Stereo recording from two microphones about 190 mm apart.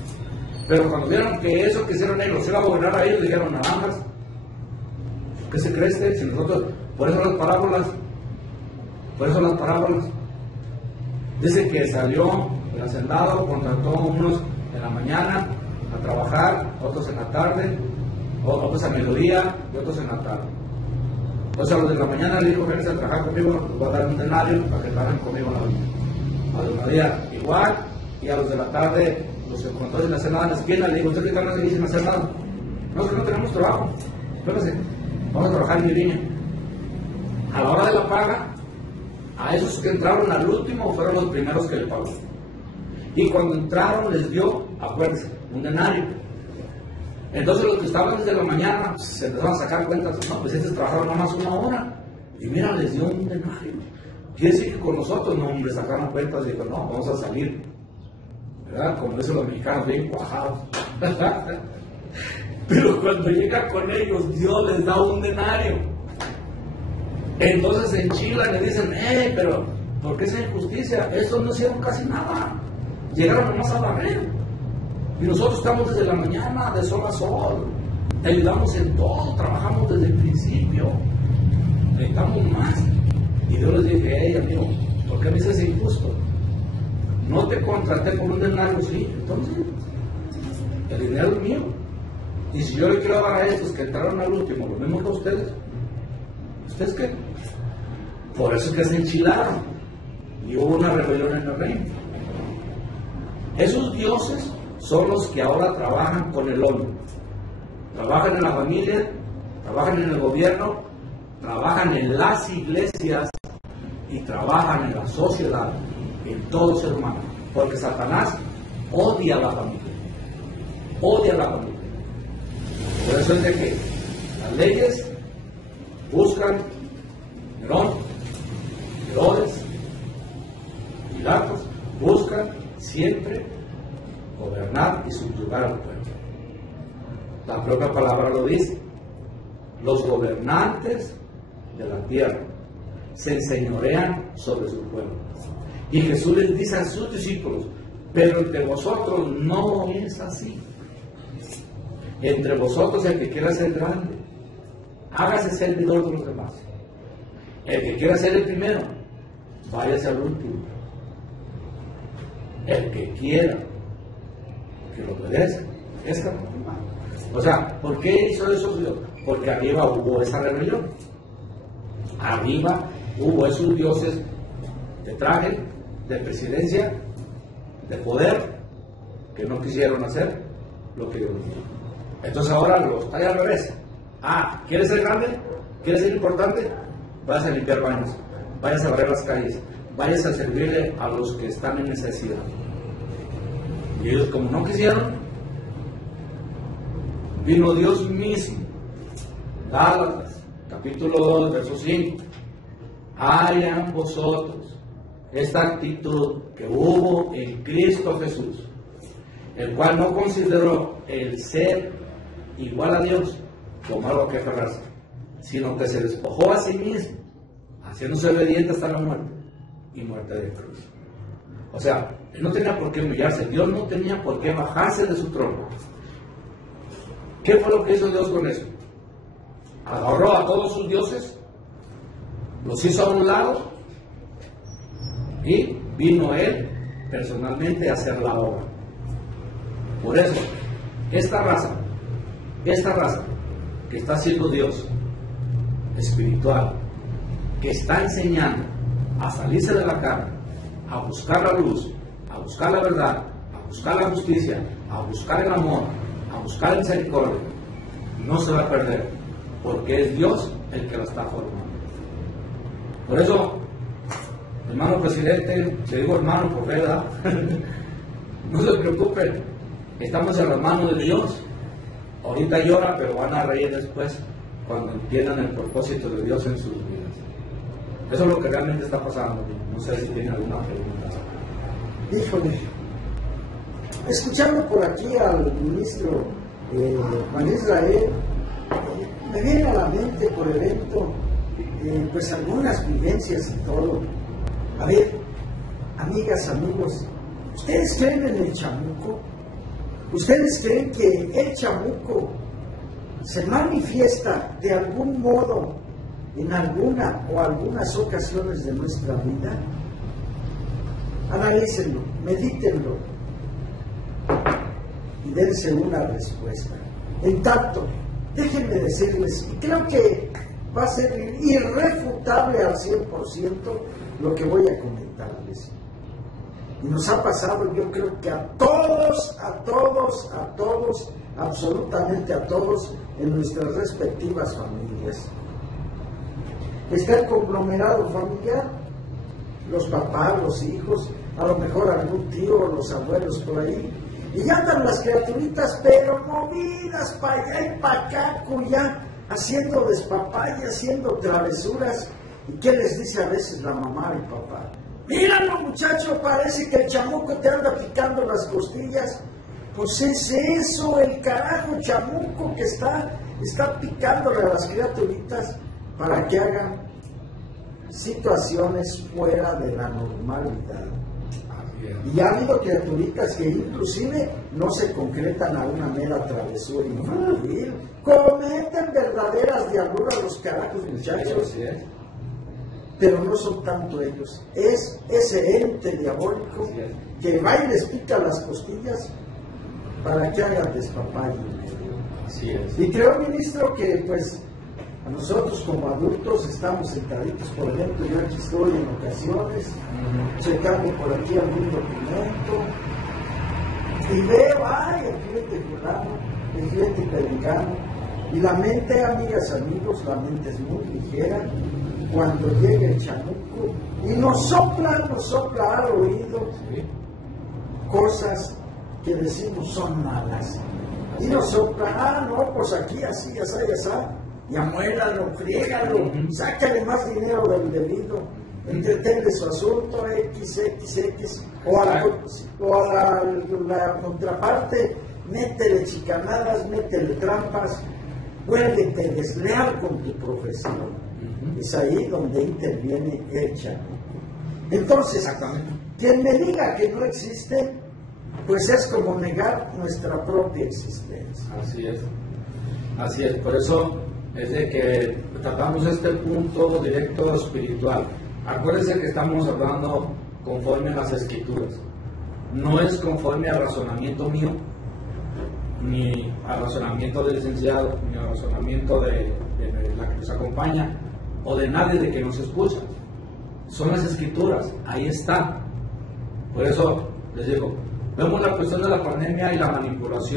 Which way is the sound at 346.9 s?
15° right (ahead or behind).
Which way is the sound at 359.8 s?
15° right (ahead or behind).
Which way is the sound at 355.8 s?
15° right (ahead or behind).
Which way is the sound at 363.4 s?
15° right (ahead or behind).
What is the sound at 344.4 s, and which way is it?
Speech, 15° right (ahead or behind).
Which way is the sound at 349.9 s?
15° right (ahead or behind).